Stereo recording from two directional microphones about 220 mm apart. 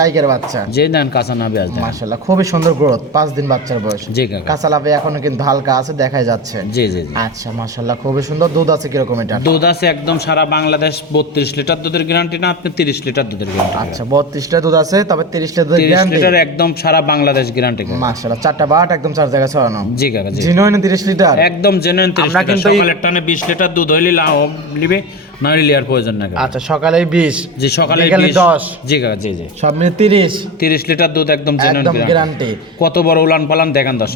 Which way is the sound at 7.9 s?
15° right (ahead or behind).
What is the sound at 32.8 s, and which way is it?
A man's voice, 45° left (ahead or behind).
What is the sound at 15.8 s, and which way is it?
A man's voice, 45° left (ahead or behind).